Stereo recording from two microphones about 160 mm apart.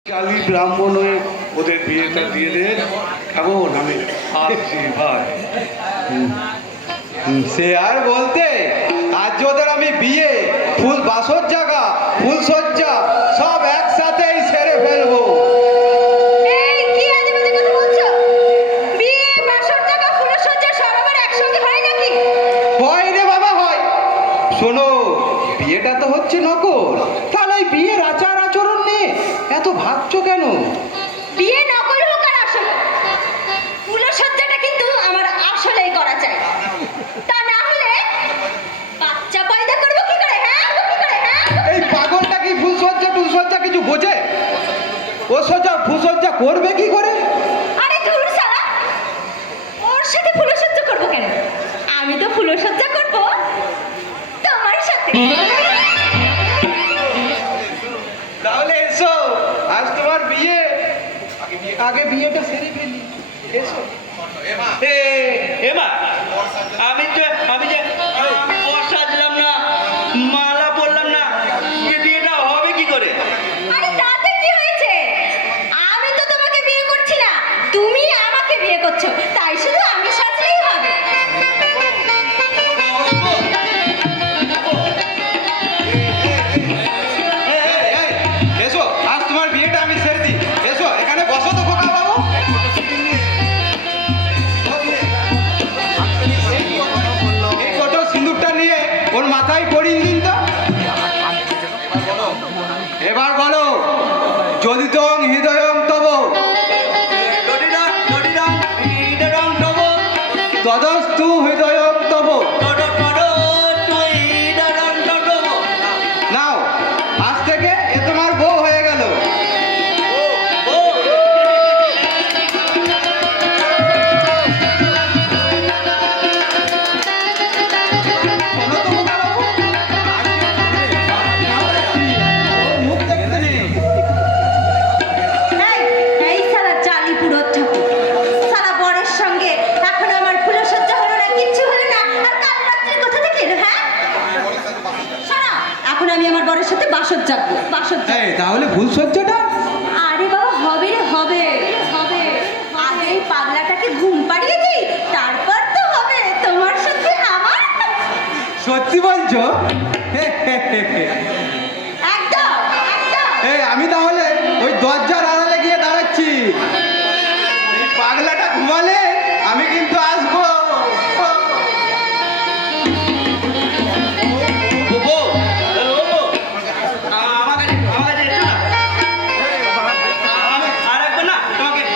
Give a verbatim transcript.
কালী ব্রাহ্মণ হয়ে ওদের বিয়েটা দিয়ে দে। কেমন? আমি আসছি ভাই। সে আর বলতে, আজ ওদের আমি বিয়ে, ফুল বাসর জায়গা, ফুল সজ্জা সব একসাথেই সেরে ফেলবো। শোনো, বিয়েটা তো হচ্ছে নকল, তাহলে বিয়ের আচার আচরণ নিয়ে এত ভাবছো কেন? বিয়ে নকল হোক আর আসল, ফুলসজ্জাটা কিন্তু আমার আসলেই করা চাই, তা না হলে বাচ্চা পয়দা করবো কি করে? হ্যাঁ কি করে? হ্যাঁ এই পাগলটা কি ফুলসজ্জা টুলসজ্জা কিছু বোঝে? ও সজ্জা ফুলসজ্জা করবে কি করে? আরে ধুর শালা, ওর সাথে ফুলসজ্জা করবো কেন? আমি তো ফুলসজ্জা করবো তাহলে এসো, আজ তোমার বিয়ে, আগে বিয়েটা সেরে ফেলি। এসো। এমা আমি তো আমি যে সাজলাম না, মালা পরলাম না, যে বিয়েটা হবে কি করে? আরে তাতে কি হয়েছে? আমি তো তোমাকে বিয়ে করছি না, তুমি আমাকে বিয়ে করছো, তাই শুধু আমি সাজলেই হবে। মাথায় পড়িয়ে দিন তো। এবার বলো, যদি তং হৃদয়ং তব তদস্তু হৃদয়ং তব। নাও, আজ থেকে এ তোমার বউ হয়ে গেল। তাহলে ফুলসজ্জাটা? আরে বাবা হবে রে, হবে হবে। আগে এই পাগলাটাকে ঘুম পাড়িয়ে দিই, তারপর তো হবে তোমার সাথে আমার। সত্যি বলছো? একদম একদম। এই আমি তাহলে ওই দরজার আড়ালে গিয়ে দাঁড়াচ্ছি, এই পাগলাটা ঘুমালে আমি কিন্তু আসবো।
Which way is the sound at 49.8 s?
55° left (ahead or behind).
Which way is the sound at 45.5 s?
45° left (ahead or behind).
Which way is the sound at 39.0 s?
60° left (ahead or behind).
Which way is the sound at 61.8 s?
50° left (ahead or behind).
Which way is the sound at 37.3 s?
65° left (ahead or behind).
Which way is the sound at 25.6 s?
60° left (ahead or behind).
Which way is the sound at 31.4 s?
60° left (ahead or behind).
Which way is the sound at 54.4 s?
50° left (ahead or behind).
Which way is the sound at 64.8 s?
70° left (ahead or behind).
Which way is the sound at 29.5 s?
60° left (ahead or behind).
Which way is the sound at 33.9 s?
60° left (ahead or behind).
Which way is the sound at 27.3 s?
60° left (ahead or behind).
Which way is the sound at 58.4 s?
45° left (ahead or behind).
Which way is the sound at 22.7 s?
60° left (ahead or behind).